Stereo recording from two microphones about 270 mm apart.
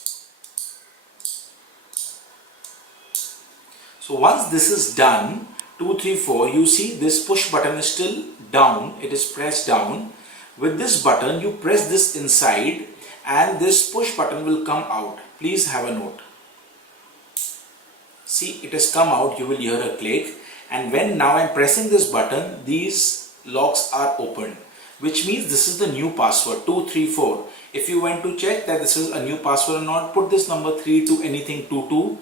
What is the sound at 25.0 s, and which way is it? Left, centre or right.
Speech, centre.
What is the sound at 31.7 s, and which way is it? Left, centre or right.
Speech, left.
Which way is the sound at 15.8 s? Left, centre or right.
Centre.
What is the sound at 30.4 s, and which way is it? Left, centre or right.
Speech, left.